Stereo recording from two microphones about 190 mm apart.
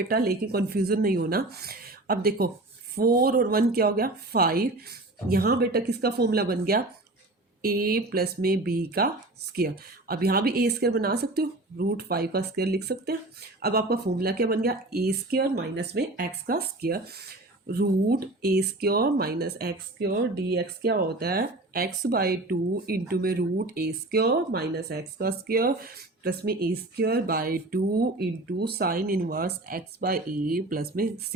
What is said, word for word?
बेटा, लेके कंफ्यूजन नहीं होना। अब देखो फोर और वन क्या हो गया फाइव। यहाँ बेटा किसका फॉर्मूला बन गया ए प्लस में बी का स्क्वायर। अब यहाँ भी ए स्क्वायर बना सकते हो, रूट फाइव का स्क्वायर लिख सकते हैं। अब आपका फॉर्मूला क्या बन गया ए स्क्वायर माइनस में एक्स का स्क्वायर, रूट ए square minus x square D x क्या होता है एक्स बाई टू इंटू में रूट ए स्क्वायर माइनस एक्स का स्क्वायर प्लस में ए square by two into sine inverse x by A plus में सी।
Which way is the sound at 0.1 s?
55° right (ahead or behind).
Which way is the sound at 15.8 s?
55° right (ahead or behind).